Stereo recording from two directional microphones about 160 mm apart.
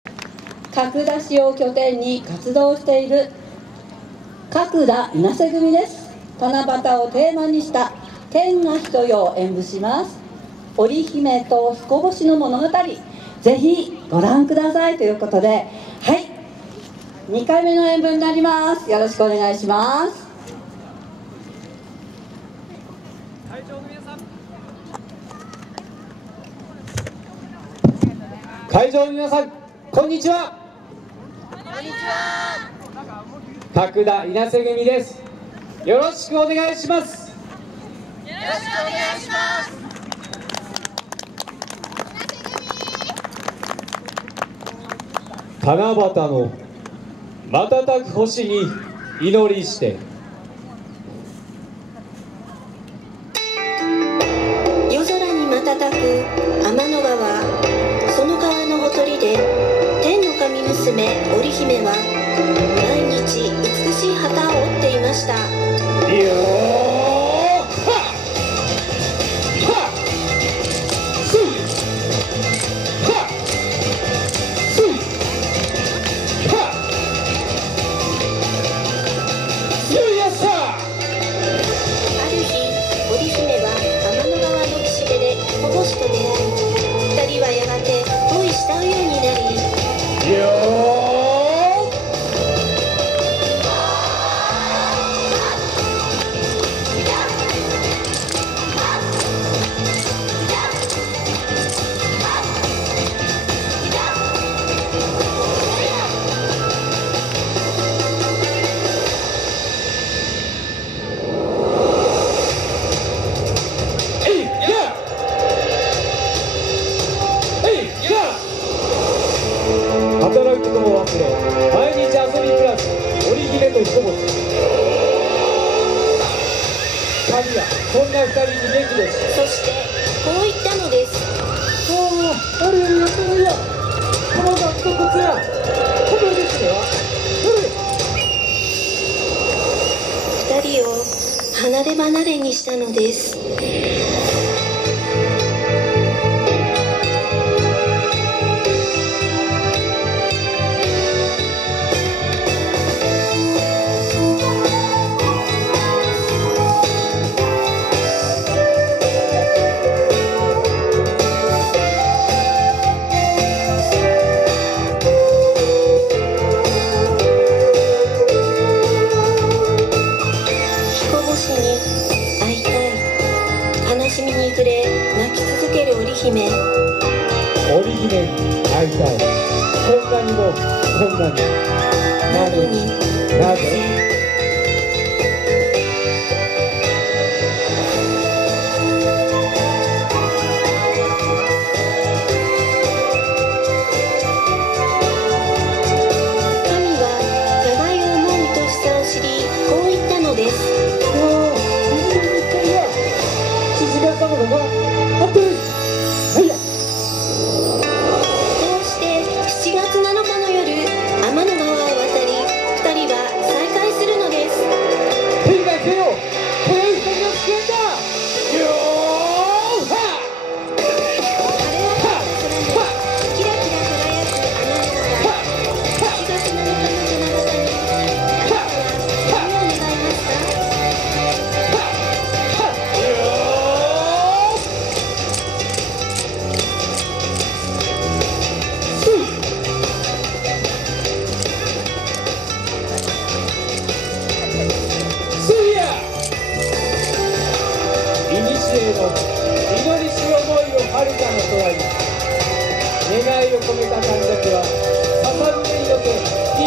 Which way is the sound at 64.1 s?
50° right (ahead or behind).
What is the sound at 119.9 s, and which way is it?
Music, 35° right (ahead or behind).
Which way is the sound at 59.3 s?
50° right (ahead or behind).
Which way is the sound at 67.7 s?
50° right (ahead or behind).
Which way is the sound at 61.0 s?
50° right (ahead or behind).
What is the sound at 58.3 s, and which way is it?
Music, 25° right (ahead or behind).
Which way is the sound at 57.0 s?
50° right (ahead or behind).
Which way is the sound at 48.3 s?
Centre (ahead or behind).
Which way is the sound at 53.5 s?
50° right (ahead or behind).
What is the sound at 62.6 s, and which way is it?
Music, 25° right (ahead or behind).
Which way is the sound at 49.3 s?
50° right (ahead or behind).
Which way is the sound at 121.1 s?
45° right (ahead or behind).